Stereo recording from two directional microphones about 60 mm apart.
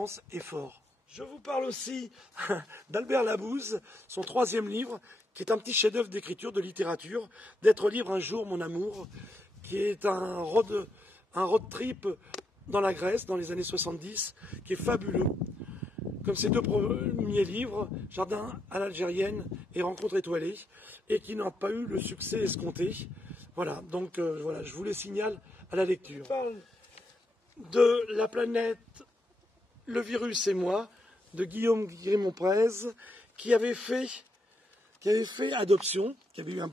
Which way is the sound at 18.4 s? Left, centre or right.
Right.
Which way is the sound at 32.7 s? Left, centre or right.
Right.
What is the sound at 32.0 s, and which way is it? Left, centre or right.
Speech, right.